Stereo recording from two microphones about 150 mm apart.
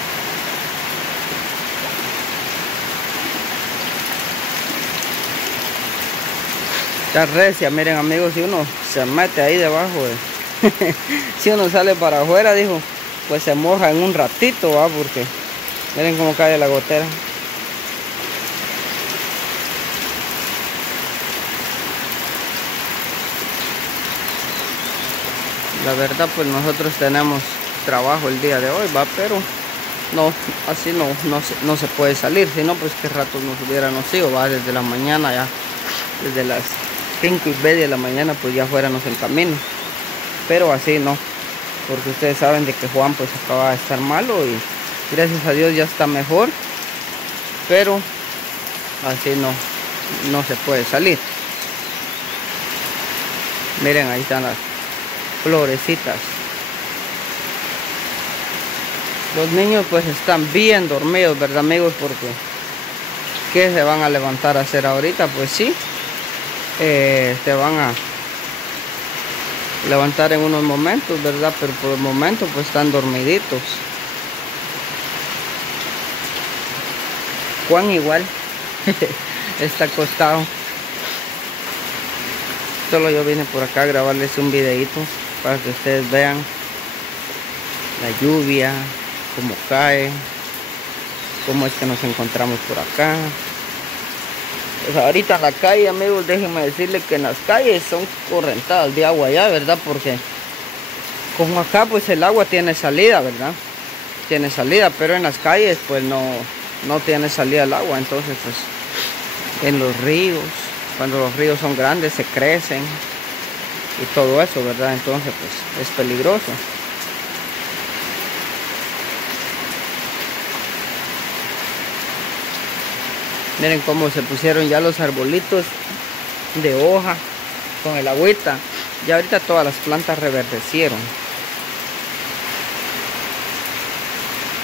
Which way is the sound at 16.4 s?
5° right (ahead or behind).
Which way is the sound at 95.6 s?
25° left (ahead or behind).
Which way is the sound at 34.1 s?
Centre (ahead or behind).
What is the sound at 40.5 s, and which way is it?
Speech, 5° right (ahead or behind).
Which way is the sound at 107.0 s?
20° right (ahead or behind).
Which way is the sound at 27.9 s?
5° right (ahead or behind).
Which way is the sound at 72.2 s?
5° left (ahead or behind).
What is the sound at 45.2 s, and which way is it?
Speech, 5° right (ahead or behind).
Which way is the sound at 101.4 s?
5° right (ahead or behind).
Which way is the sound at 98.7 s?
10° left (ahead or behind).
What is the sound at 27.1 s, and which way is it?
Speech, 10° left (ahead or behind).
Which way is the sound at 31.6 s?
10° left (ahead or behind).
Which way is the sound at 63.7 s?
Centre (ahead or behind).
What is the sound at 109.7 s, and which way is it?
Speech, 5° right (ahead or behind).